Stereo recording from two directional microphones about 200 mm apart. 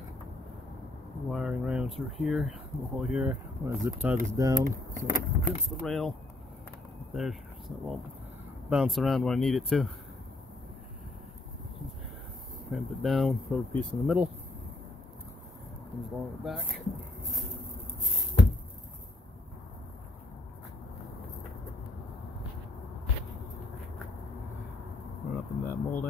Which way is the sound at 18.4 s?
60° left (ahead or behind).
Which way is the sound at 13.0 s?
Centre (ahead or behind).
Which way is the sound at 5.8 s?
Centre (ahead or behind).